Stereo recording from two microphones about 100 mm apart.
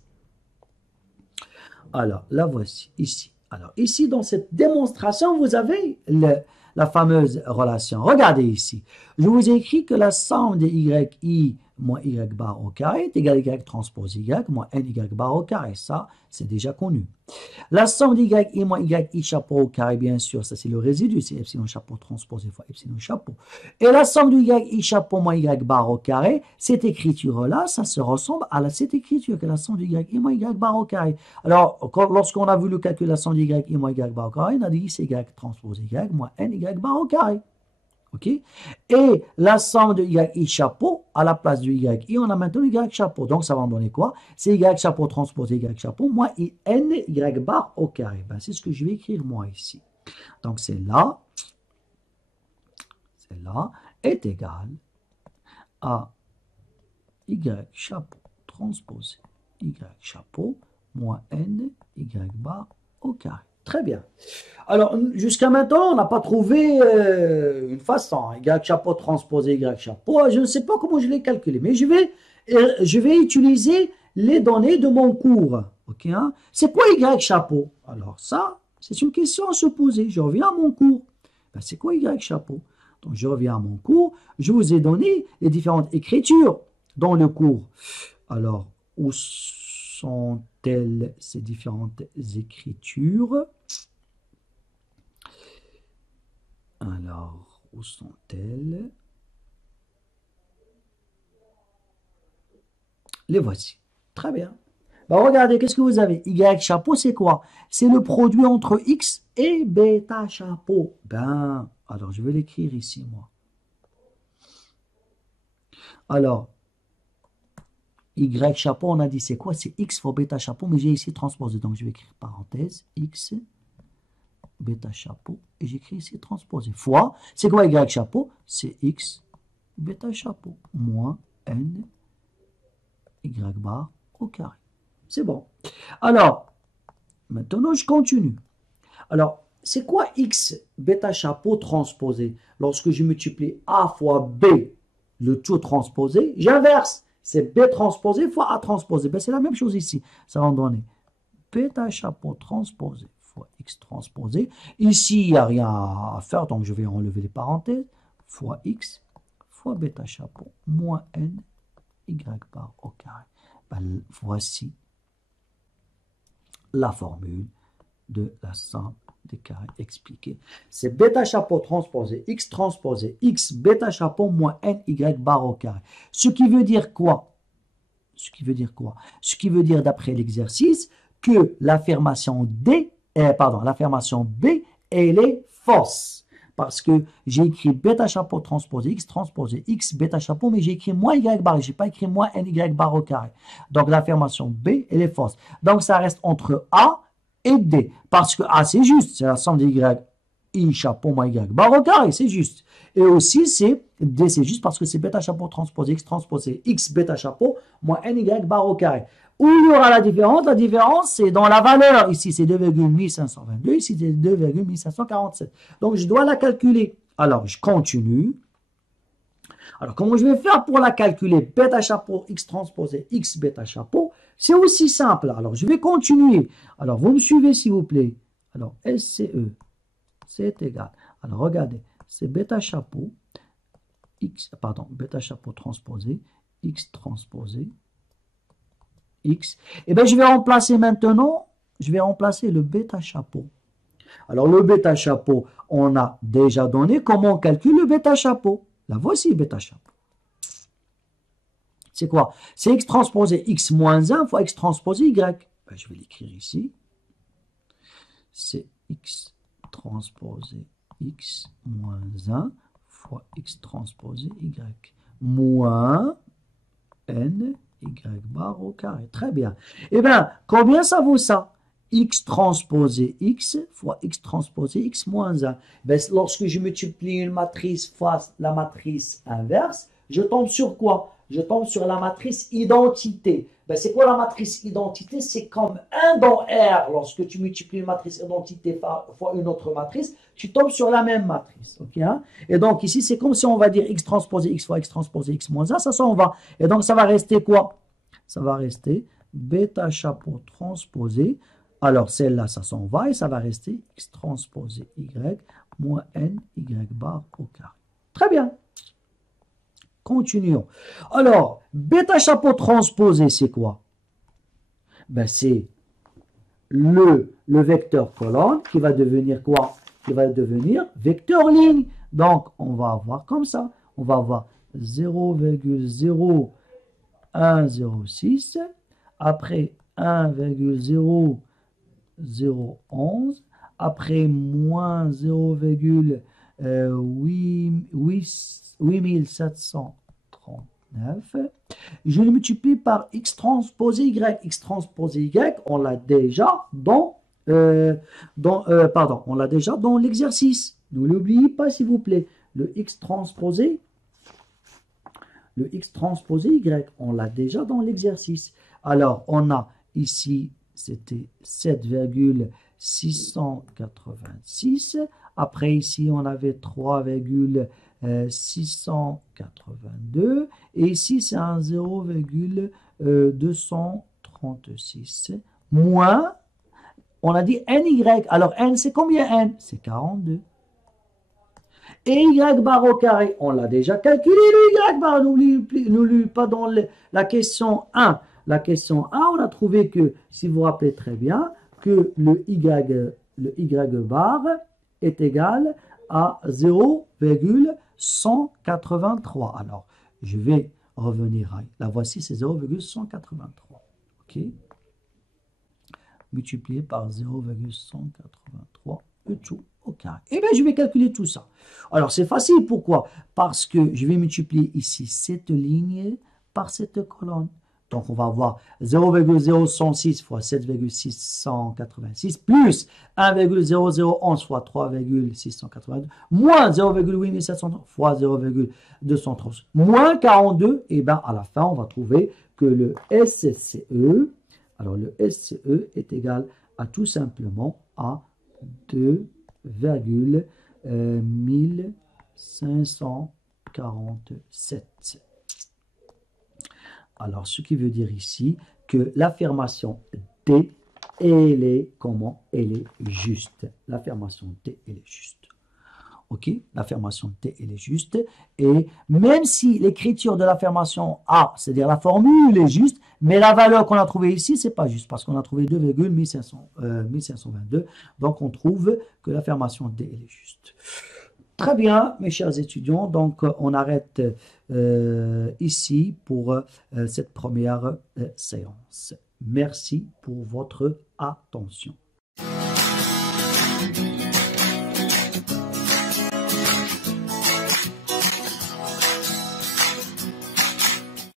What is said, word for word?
Alors, la voici ici. Alors, ici, dans cette démonstration, vous avez le, la fameuse relation. Regardez ici. Je vous ai écrit que la somme de yi moins y bar au carré est égale à y transpose y moins ny bar au carré. Ça, c'est déjà connu. La somme de yi moins yi chapeau au carré, bien sûr, ça c'est le résidu, c'est epsilon chapeau transposé fois epsilon chapeau. Et la somme de yi chapeau moins y bar au carré, cette écriture-là, ça se ressemble à la, cette écriture que la somme de yi moins y bar au carré. Alors, lorsqu'on a voulu calculer la somme de yi moins y bar au carré, on a dit c'est y transpose y moins ny bar au carré. OK? Et la somme de yi chapeau, à la place du yi, on a maintenant y chapeau. Donc, ça va en donner quoi? C'est y chapeau transposé y chapeau, moins ny bar au carré. Ben, c'est ce que je vais écrire moi ici. Donc, c'est là, c'est là, est égal à y chapeau transposé y chapeau, moins ny bar au carré. Très bien. Alors, jusqu'à maintenant, on n'a pas trouvé euh, une façon. Y chapeau transposé y chapeau. Je ne sais pas comment je l'ai calculé, mais je vais, euh, je vais utiliser les données de mon cours. Ok, hein? C'est quoi y chapeau? Alors ça, c'est une question à se poser. Je reviens à mon cours. Ben, c'est quoi y chapeau? Donc, je reviens à mon cours. Je vous ai donné les différentes écritures dans le cours. Alors, où sont-elles ces différentes écritures? Alors, où sont-elles? Les voici. Très bien. Ben, regardez, qu'est-ce que vous avez? Y chapeau, c'est quoi? C'est le produit entre X et bêta chapeau. Ben, alors, je vais l'écrire ici, moi. Alors, Y chapeau, on a dit c'est quoi? C'est X fois bêta chapeau, mais j'ai ici transposé. Donc, je vais écrire parenthèse, X, bêta chapeau, et j'écris ici transposé. Fois, c'est quoi Y chapeau? C'est X, bêta chapeau, moins N, Y bar au carré. C'est bon. Alors, maintenant, je continue. Alors, c'est quoi X, bêta chapeau transposé? Lorsque je multiplie A fois B, le tout transposé, j'inverse. C'est B transposé fois A transposé. Ben, c'est la même chose ici. Ça va en donner bêta chapeau transposé fois X transposé. Ici, il n'y a rien à faire, donc je vais enlever les parenthèses. Fois X fois bêta chapeau moins N Y bar au carré. Ben, voici la formule de la somme des carrés expliqués. C'est bêta chapeau transposé, X transposé, X bêta chapeau moins N Y bar au carré. Ce qui veut dire quoi? Ce qui veut dire quoi? Ce qui veut dire d'après l'exercice que l'affirmation D, euh, pardon, l'affirmation B, elle est fausse. Parce que j'ai écrit bêta chapeau transposé, X transposé, X bêta chapeau, mais j'ai écrit moins Y bar, je n'ai pas écrit moins N Y bar au carré. Donc l'affirmation B, elle est fausse. Donc ça reste entre A et D. Parce que A, c'est juste, c'est la somme de Y, I chapeau moins Y bar au carré, c'est juste. Et aussi, c'est D, c'est juste parce que c'est bêta chapeau transposé, X transposé, X bêta chapeau moins N Y bar au carré. Où il y aura la différence? La différence, c'est dans la valeur. Ici, c'est deux virgule mille cinq cent vingt-deux. Ici, c'est deux virgule mille cinq cent quarante-sept. Donc, je dois la calculer. Alors, je continue. Alors, comment je vais faire pour la calculer? Bêta chapeau, X transposé, X bêta chapeau. C'est aussi simple. Alors, je vais continuer. Alors, vous me suivez, s'il vous plaît. Alors, S C E, c'est égal. Alors, regardez. C'est bêta chapeau, X, pardon, bêta chapeau transposé, X transposé, X. Et bien, je vais remplacer maintenant, je vais remplacer le bêta chapeau. Alors, le bêta chapeau, on a déjà donné comment on calcule le bêta chapeau. La voici, bêta chapeau. C'est quoi? C'est x transposé x moins un fois x transposé y. Ben, je vais l'écrire ici. C'est x transposé x moins un fois x transposé y moins n y bar au carré. Très bien. Eh bien, combien ça vaut ça? X transposé x fois x transposé x moins un. Ben, lorsque je multiplie une matrice fois la matrice inverse, je tombe sur quoi? Je tombe sur la matrice identité. Ben, c'est quoi la matrice identité? C'est comme un dans R. Lorsque tu multiplies une matrice identité fois une autre matrice, tu tombes sur la même matrice. Okay, hein? Et donc ici, c'est comme si on va dire x transposé x fois x transposé x moins un. Ça s'en va. Et donc ça va rester quoi? Ça va rester bêta chapeau transposé. Alors celle-là, ça s'en va et ça va rester x transposé y moins n y bar au carré. Très bien. Continuons. Alors, bêta chapeau transposé, c'est quoi? Ben, c'est le, le vecteur colonne qui va devenir quoi? Qui va devenir vecteur ligne. Donc, on va avoir comme ça. On va avoir zéro virgule zéro un zéro six. Après, un virgule zéro zéro onze. Après, moins zéro virgule huit mille sept cent trente-neuf, je le multiplie par x transposé y. X transposé y, on l'a déjà dans, euh, dans euh, pardon, on l'a déjà dans l'exercice. Ne l'oubliez pas, s'il vous plaît. Le x transposé, le x transposé y, on l'a déjà dans l'exercice. Alors, on a ici, c'était sept virgule six cent quatre-vingt-six. Après, ici, on avait trois virgule six cent quatre-vingt-deux. Et ici, c'est un zéro virgule deux cent trente-six. Moins, on a dit ny. Alors, n, c'est combien n? C'est quarante-deux. Et y bar au carré, on l'a déjà calculé, le y bar, n'oublie pas dans le, la question un. La question un, on a trouvé que, si vous vous rappelez très bien, que le y, le y bar est égal à zéro virgule cent quatre-vingt-trois. Alors, je vais revenir à... La voici, c'est zéro virgule cent quatre-vingt-trois. OK? Multiplié par zéro virgule cent quatre-vingt-trois et tout au carré. Eh bien, je vais calculer tout ça. Alors, c'est facile. Pourquoi? Parce que je vais multiplier ici cette ligne par cette colonne. Donc, on va avoir zéro virgule zéro cent six fois sept virgule six cent quatre-vingt-six plus un virgule zéro zéro onze fois trois virgule six cent quatre-vingt-deux moins zéro virgule huit mille sept cents fois zéro virgule deux cent trente moins quarante-deux. Et bien, à la fin, on va trouver que le S C E, alors le S C E est égal à tout simplement à deux virgule mille cinq cent quarante-sept. Alors, ce qui veut dire ici que l'affirmation D, elle est comment? Elle est juste. L'affirmation D, elle est juste. OK? L'affirmation D, elle est juste. Et même si l'écriture de l'affirmation A, c'est-à-dire la formule est juste, mais la valeur qu'on a trouvée ici, c'est pas juste, parce qu'on a trouvé deux virgule mille cinq cent vingt-deux. Donc, on trouve que l'affirmation D, elle est juste. Très bien, mes chers étudiants. Donc, on arrête euh, ici pour euh, cette première euh, séance. Merci pour votre attention.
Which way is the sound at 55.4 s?
5° right (ahead or behind).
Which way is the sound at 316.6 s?
5° right (ahead or behind).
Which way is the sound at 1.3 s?
Centre (ahead or behind).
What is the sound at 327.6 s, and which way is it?
Speech, 10° right (ahead or behind).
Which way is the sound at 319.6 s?
30° right (ahead or behind).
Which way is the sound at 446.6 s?
5° right (ahead or behind).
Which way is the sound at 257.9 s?
5° right (ahead or behind).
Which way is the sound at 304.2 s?
5° right (ahead or behind).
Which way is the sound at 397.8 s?
5° right (ahead or behind).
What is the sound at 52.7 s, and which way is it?
Speech, 5° right (ahead or behind).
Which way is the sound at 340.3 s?
10° right (ahead or behind).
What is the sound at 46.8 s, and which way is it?
Speech, 5° right (ahead or behind).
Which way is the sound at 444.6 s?
5° right (ahead or behind).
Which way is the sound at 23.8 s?
Centre (ahead or behind).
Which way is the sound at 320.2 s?
20° right (ahead or behind).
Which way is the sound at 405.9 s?
5° right (ahead or behind).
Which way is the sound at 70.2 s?
Centre (ahead or behind).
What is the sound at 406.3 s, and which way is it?
Speech, 5° right (ahead or behind).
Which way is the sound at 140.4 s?
Centre (ahead or behind).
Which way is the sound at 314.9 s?
10° right (ahead or behind).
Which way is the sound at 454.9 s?
Centre (ahead or behind).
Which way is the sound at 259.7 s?
5° right (ahead or behind).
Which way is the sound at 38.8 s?
Centre (ahead or behind).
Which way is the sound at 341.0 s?
5° right (ahead or behind).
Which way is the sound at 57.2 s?
5° right (ahead or behind).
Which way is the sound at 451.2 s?
10° right (ahead or behind).